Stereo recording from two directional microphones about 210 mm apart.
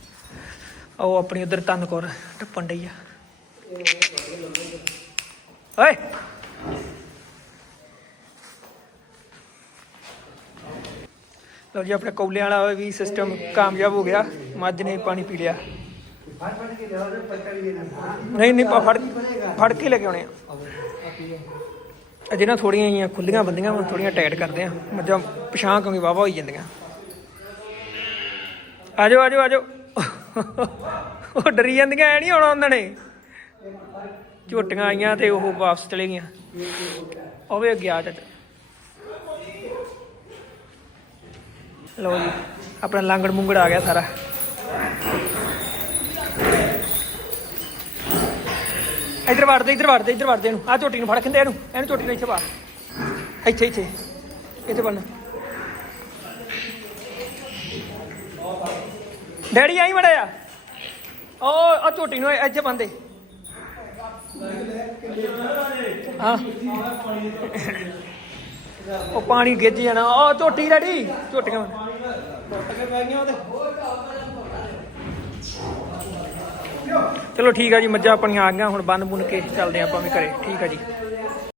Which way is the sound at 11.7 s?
5° right (ahead or behind).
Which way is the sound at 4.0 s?
Centre (ahead or behind).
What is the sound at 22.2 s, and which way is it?
A man's voice, 10° right (ahead or behind).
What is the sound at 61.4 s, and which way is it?
A man's voice, 20° right (ahead or behind).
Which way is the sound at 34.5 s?
5° right (ahead or behind).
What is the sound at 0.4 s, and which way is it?
Speech, 5° right (ahead or behind).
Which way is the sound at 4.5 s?
25° right (ahead or behind).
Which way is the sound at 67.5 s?
5° right (ahead or behind).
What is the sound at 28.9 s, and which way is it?
A man's voice, 5° right (ahead or behind).